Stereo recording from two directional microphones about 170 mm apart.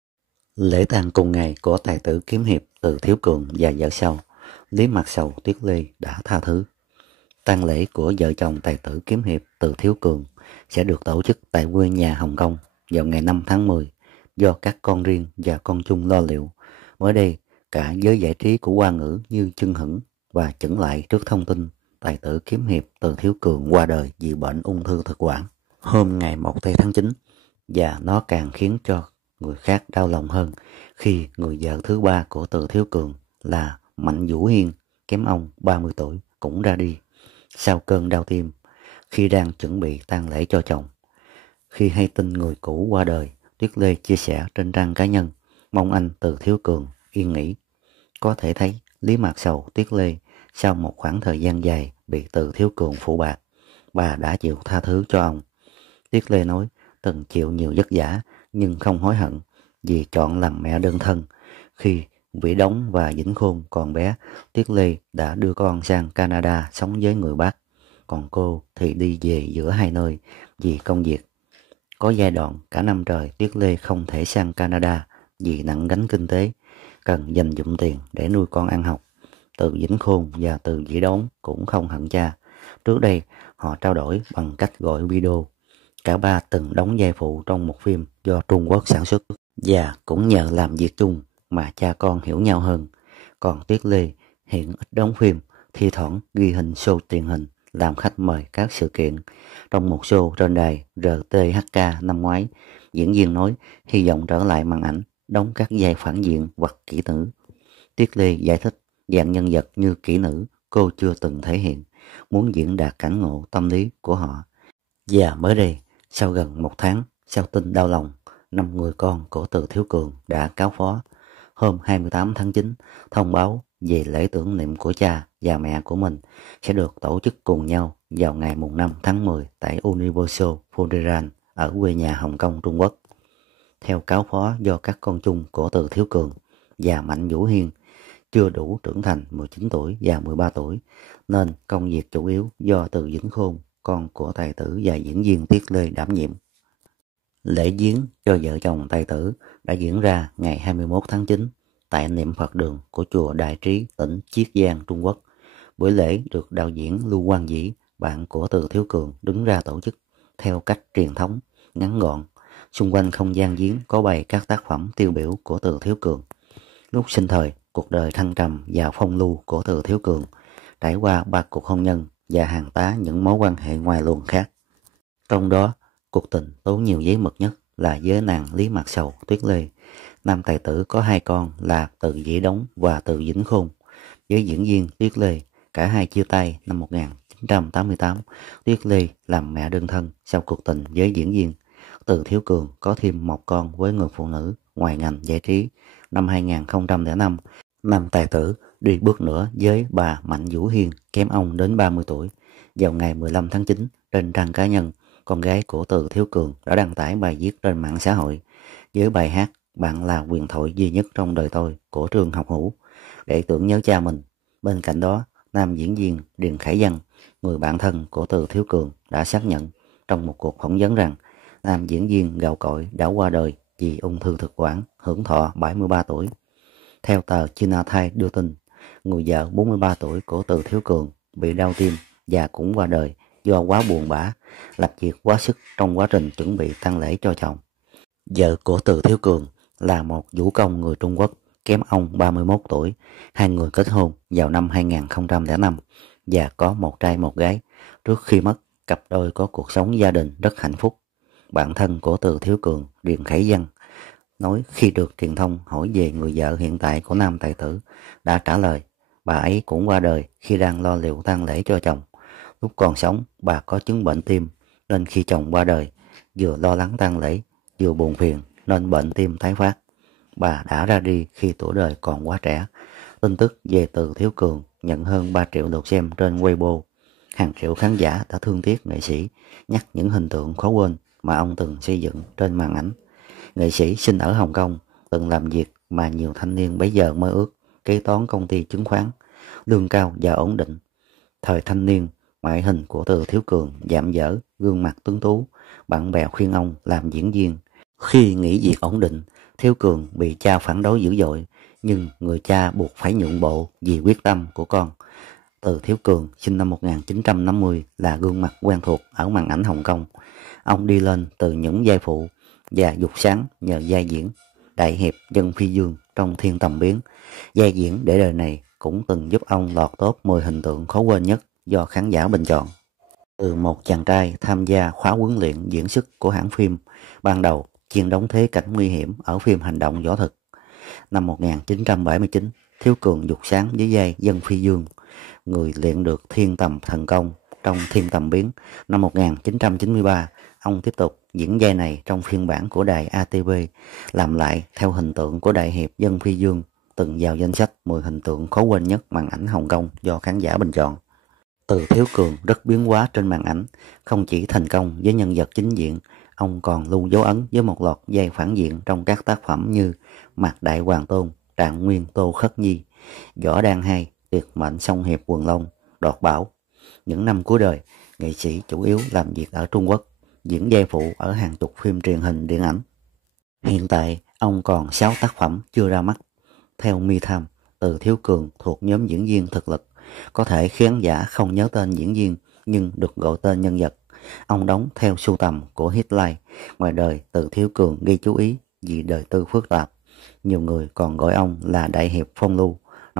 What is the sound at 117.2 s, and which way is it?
Speech, 40° right (ahead or behind).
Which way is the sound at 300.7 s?
40° right (ahead or behind).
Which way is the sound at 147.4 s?
40° right (ahead or behind).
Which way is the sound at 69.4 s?
50° right (ahead or behind).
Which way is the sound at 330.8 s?
50° right (ahead or behind).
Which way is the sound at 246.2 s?
50° right (ahead or behind).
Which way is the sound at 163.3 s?
45° right (ahead or behind).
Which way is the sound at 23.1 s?
45° right (ahead or behind).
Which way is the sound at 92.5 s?
45° right (ahead or behind).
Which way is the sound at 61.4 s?
50° right (ahead or behind).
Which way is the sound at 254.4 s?
50° right (ahead or behind).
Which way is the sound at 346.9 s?
50° right (ahead or behind).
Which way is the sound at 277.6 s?
50° right (ahead or behind).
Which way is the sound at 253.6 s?
45° right (ahead or behind).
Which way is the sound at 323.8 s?
40° right (ahead or behind).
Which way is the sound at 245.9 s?
30° right (ahead or behind).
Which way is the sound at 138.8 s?
50° right (ahead or behind).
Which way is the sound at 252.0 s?
45° right (ahead or behind).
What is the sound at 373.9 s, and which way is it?
Speech, 40° right (ahead or behind).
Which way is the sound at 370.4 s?
50° right (ahead or behind).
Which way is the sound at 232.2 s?
50° right (ahead or behind).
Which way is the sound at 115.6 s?
40° right (ahead or behind).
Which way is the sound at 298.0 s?
40° right (ahead or behind).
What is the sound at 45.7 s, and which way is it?
Speech, 35° right (ahead or behind).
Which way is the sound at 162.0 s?
40° right (ahead or behind).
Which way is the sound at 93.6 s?
40° right (ahead or behind).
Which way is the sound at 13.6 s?
35° right (ahead or behind).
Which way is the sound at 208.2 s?
45° right (ahead or behind).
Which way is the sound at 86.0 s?
60° right (ahead or behind).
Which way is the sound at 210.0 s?
50° right (ahead or behind).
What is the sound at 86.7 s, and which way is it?
Speech, 45° right (ahead or behind).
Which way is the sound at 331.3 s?
50° right (ahead or behind).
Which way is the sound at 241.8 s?
30° right (ahead or behind).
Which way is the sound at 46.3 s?
45° right (ahead or behind).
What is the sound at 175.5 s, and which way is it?
Speech, 40° right (ahead or behind).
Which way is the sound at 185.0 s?
40° right (ahead or behind).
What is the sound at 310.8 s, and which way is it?
Speech, 50° right (ahead or behind).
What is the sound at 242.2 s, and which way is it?
Speech, 50° right (ahead or behind).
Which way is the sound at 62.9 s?
50° right (ahead or behind).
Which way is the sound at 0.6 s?
40° right (ahead or behind).